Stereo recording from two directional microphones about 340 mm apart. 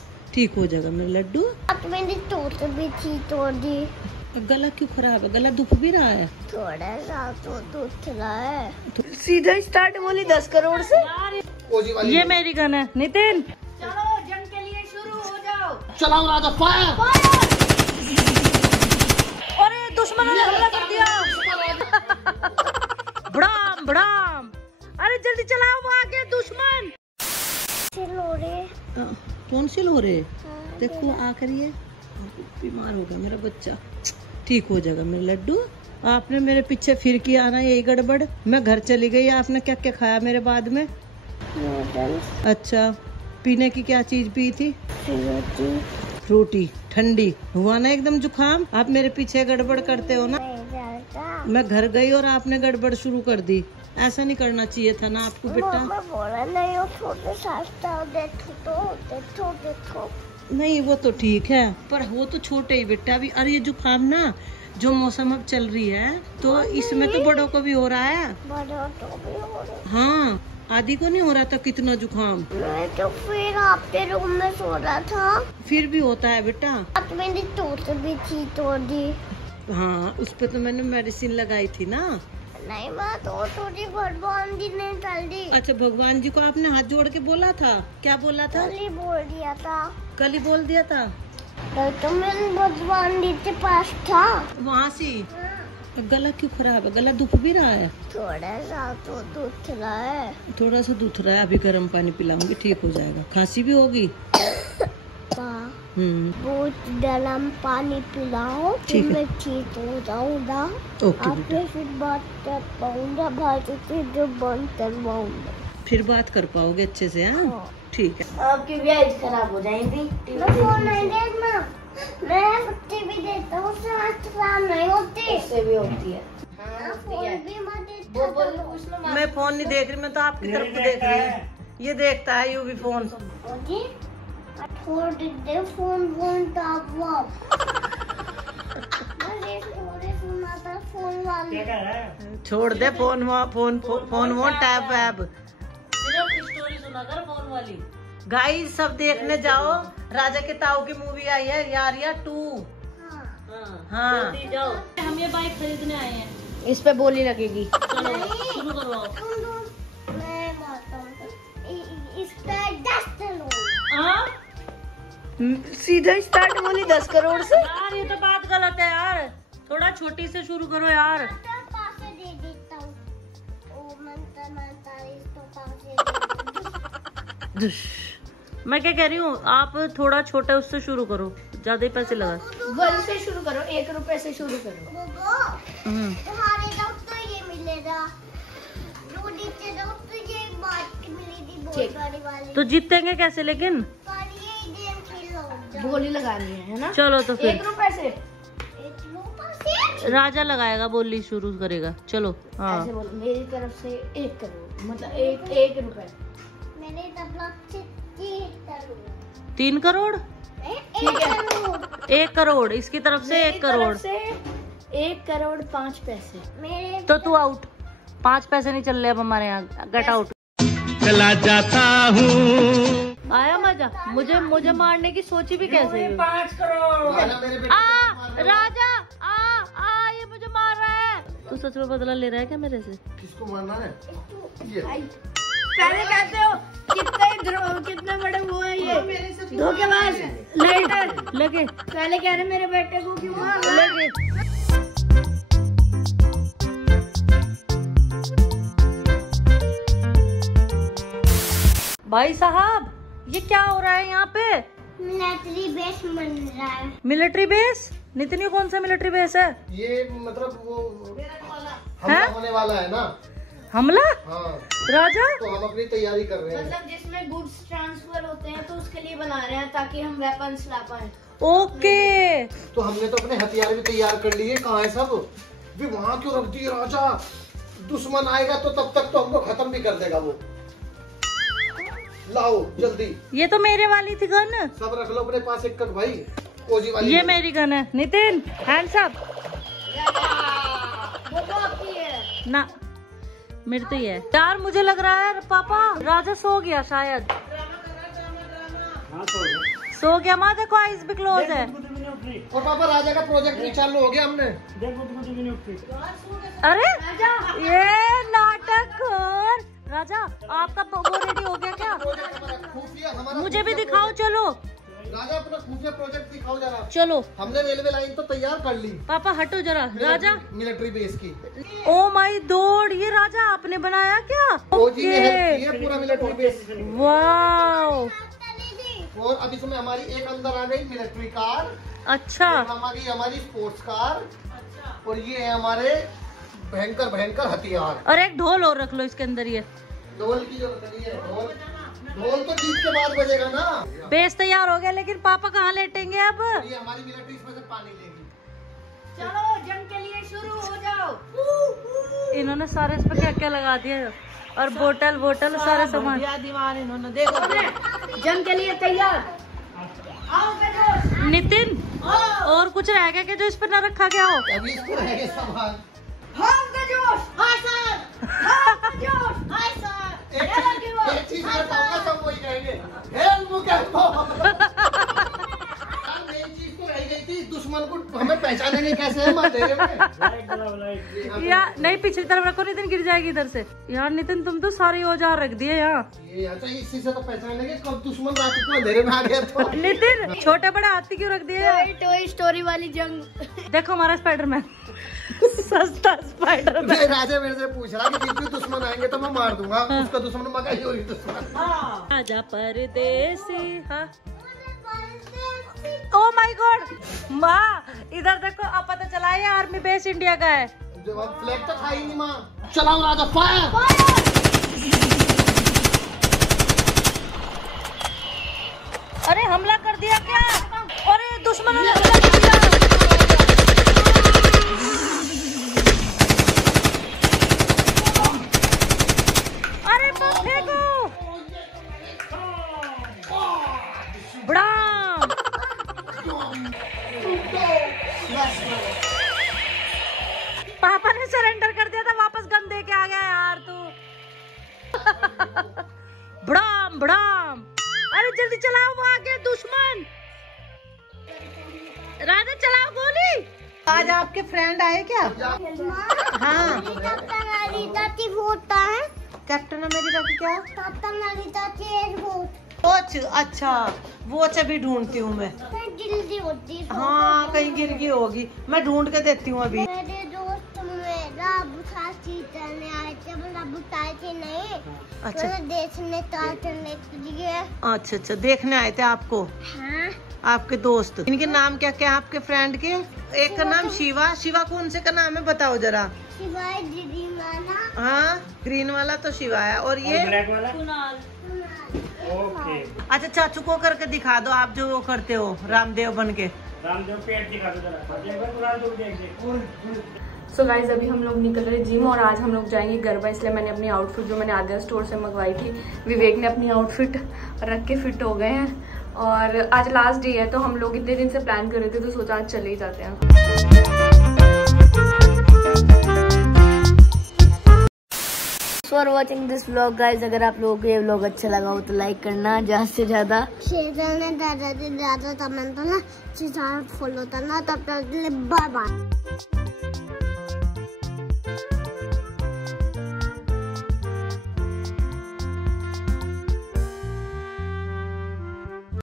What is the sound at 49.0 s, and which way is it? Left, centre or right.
Speech, right.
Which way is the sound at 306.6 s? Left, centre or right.
Centre.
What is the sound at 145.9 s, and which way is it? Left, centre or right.
Music, centre.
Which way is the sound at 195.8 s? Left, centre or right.
Centre.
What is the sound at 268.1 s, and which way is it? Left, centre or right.
Speech, centre.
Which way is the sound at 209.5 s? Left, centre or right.
Centre.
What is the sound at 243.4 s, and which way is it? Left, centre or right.
Music, centre.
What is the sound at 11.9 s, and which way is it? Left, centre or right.
Speech, centre.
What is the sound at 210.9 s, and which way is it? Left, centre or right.
A woman's voice, centre.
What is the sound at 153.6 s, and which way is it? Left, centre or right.
A woman's voice, centre.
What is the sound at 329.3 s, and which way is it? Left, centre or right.
A man's voice, centre.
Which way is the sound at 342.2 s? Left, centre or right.
Centre.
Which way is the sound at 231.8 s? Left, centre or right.
Centre.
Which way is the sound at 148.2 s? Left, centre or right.
Centre.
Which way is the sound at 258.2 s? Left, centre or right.
Centre.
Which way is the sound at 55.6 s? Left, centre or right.
Centre.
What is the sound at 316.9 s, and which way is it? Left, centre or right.
A man's voice, centre.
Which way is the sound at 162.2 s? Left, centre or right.
Centre.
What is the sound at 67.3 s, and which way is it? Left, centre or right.
A woman's voice, centre.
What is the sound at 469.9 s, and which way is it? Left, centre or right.
Music, centre.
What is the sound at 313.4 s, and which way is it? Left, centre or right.
Speech, centre.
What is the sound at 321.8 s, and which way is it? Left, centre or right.
Speech, centre.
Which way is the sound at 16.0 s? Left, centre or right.
Centre.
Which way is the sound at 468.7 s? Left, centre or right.
Centre.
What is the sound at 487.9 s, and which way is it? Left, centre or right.
Child singing, centre.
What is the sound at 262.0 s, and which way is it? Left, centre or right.
Speech, centre.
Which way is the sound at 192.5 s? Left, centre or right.
Centre.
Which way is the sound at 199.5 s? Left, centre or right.
Centre.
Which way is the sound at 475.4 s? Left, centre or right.
Centre.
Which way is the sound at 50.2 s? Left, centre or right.
Centre.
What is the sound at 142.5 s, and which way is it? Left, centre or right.
Speech, centre.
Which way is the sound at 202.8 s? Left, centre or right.
Centre.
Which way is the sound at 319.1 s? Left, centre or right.
Centre.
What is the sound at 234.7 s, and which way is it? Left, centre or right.
Speech, centre.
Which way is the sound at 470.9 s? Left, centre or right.
Centre.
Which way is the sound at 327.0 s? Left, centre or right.
Centre.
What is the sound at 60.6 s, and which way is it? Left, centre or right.
A woman's voice, centre.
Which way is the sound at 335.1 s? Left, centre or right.
Centre.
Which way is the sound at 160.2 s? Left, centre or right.
Centre.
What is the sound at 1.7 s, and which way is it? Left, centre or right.
A woman's voice, centre.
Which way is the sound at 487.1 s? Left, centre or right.
Left.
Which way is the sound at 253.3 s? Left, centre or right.
Centre.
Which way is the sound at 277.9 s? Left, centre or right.
Centre.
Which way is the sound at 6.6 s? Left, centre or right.
Centre.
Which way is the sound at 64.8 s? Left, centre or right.
Centre.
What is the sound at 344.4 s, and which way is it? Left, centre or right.
A woman's voice, centre.